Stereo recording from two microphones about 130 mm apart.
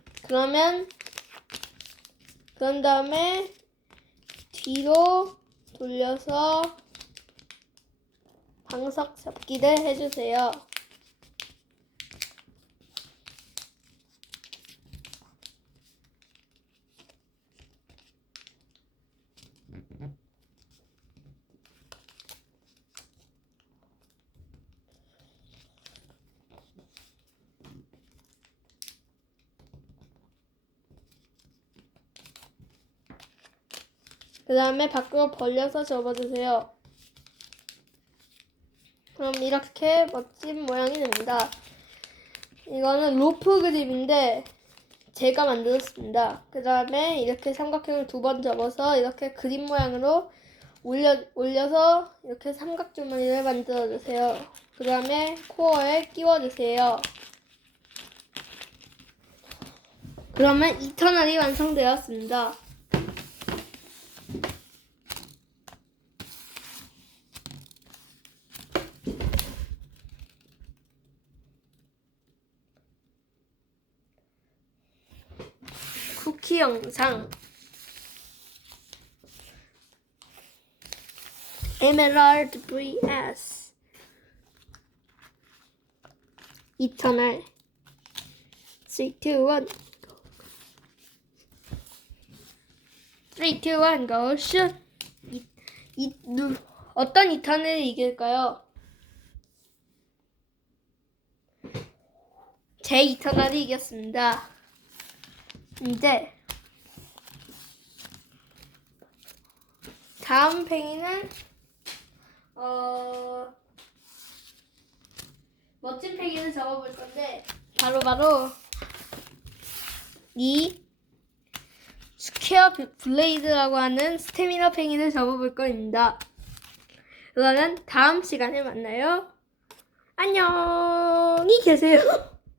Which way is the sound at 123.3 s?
5° left (ahead or behind).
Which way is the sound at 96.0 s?
25° left (ahead or behind).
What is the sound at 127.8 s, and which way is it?
Speech, 5° left (ahead or behind).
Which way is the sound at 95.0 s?
10° left (ahead or behind).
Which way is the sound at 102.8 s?
5° right (ahead or behind).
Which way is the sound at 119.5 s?
15° left (ahead or behind).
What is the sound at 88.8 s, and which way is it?
Speech, 15° left (ahead or behind).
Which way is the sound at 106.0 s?
15° left (ahead or behind).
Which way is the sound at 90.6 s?
Centre (ahead or behind).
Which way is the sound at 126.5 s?
Centre (ahead or behind).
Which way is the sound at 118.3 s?
60° right (ahead or behind).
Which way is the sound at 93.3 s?
Centre (ahead or behind).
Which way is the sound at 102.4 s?
20° left (ahead or behind).